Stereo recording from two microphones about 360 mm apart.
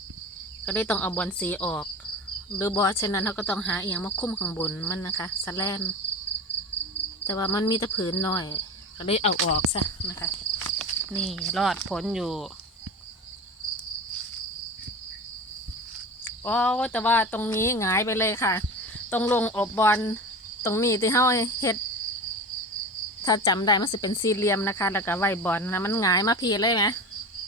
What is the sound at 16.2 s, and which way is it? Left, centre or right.
Speech, centre.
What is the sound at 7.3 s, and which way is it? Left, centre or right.
Cricket, centre.